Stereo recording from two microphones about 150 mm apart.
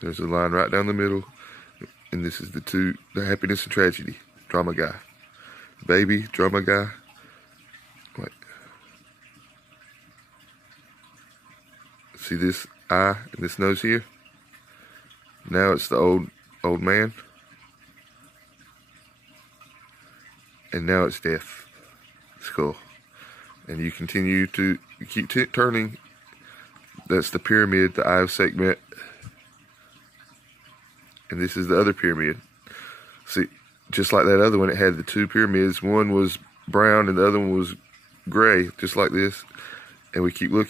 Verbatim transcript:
There's a line right down the middle, and this is the two, the happiness and tragedy. Drama guy. Baby, drama guy. Wait. See this eye and this nose here? Now it's the old old man. And now it's death. Skull. And you continue to you keep t turning. That's the pyramid, the Eye of Sekhmet. And this is the other pyramid. See, just like that other one, it had the two pyramids. One was brown and the other one was gray, just like this. And we keep looking.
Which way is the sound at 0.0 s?
15° left (ahead or behind).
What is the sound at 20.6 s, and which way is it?
Speech, 15° left (ahead or behind).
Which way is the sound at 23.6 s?
15° left (ahead or behind).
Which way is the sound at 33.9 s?
15° left (ahead or behind).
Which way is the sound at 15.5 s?
15° left (ahead or behind).